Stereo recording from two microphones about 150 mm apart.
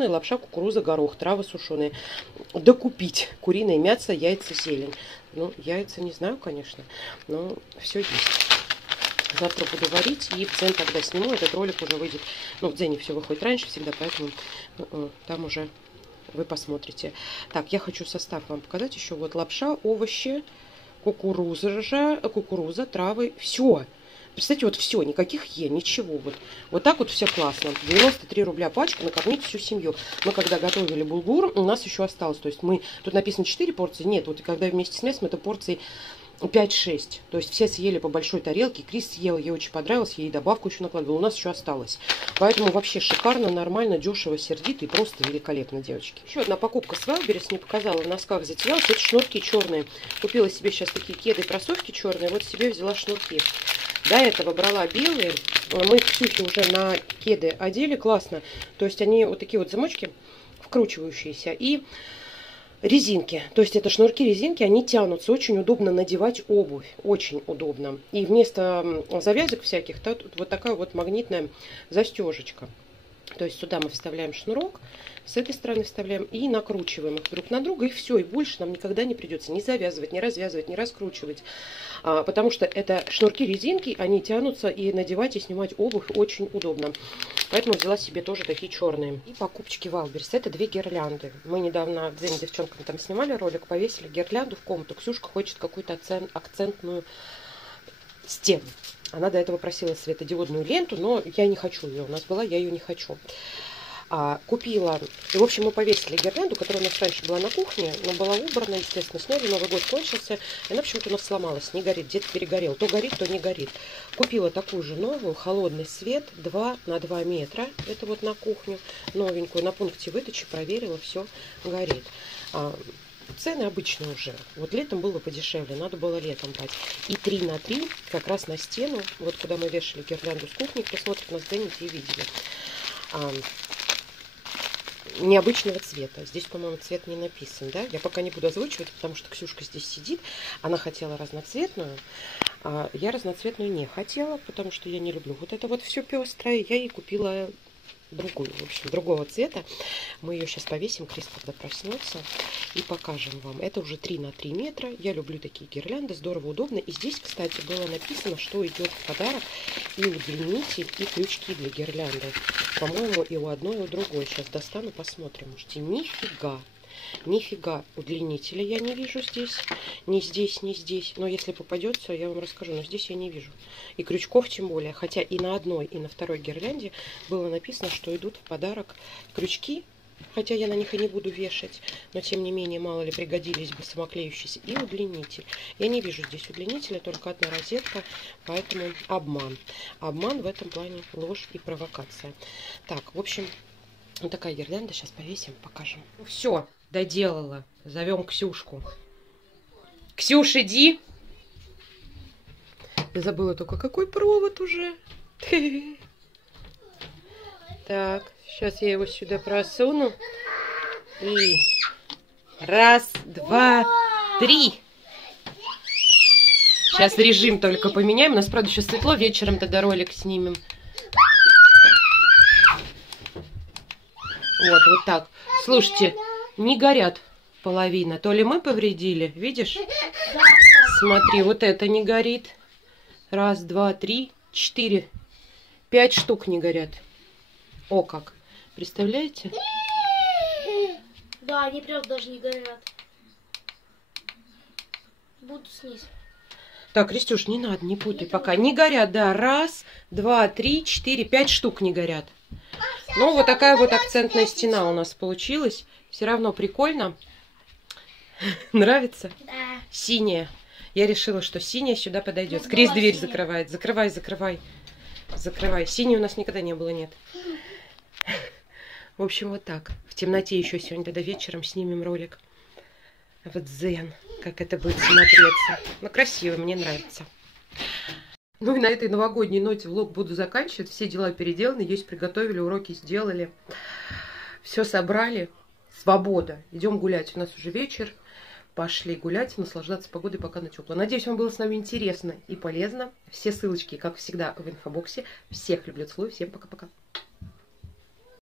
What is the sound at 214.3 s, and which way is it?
Speech, centre (ahead or behind).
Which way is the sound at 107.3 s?
10° right (ahead or behind).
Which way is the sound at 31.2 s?
5° right (ahead or behind).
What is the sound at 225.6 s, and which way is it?
A child's voice, 10° left (ahead or behind).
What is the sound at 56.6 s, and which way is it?
Speech, centre (ahead or behind).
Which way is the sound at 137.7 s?
Centre (ahead or behind).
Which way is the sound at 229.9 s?
20° left (ahead or behind).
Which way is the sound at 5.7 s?
Centre (ahead or behind).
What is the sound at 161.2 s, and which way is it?
Speech, centre (ahead or behind).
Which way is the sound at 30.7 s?
25° right (ahead or behind).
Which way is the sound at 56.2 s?
15° left (ahead or behind).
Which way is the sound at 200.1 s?
Centre (ahead or behind).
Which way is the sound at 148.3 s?
15° right (ahead or behind).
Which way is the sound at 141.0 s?
15° right (ahead or behind).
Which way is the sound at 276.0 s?
Centre (ahead or behind).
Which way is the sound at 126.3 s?
15° right (ahead or behind).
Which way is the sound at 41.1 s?
Centre (ahead or behind).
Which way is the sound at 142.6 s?
20° left (ahead or behind).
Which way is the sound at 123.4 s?
5° right (ahead or behind).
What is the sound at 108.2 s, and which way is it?
Speech, 30° right (ahead or behind).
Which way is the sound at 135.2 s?
Centre (ahead or behind).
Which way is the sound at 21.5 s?
Centre (ahead or behind).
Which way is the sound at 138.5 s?
15° right (ahead or behind).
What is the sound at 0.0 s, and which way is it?
Speech, 5° right (ahead or behind).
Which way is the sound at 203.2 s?
25° right (ahead or behind).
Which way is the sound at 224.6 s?
5° right (ahead or behind).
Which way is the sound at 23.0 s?
Centre (ahead or behind).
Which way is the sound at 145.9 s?
15° left (ahead or behind).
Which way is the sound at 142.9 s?
40° left (ahead or behind).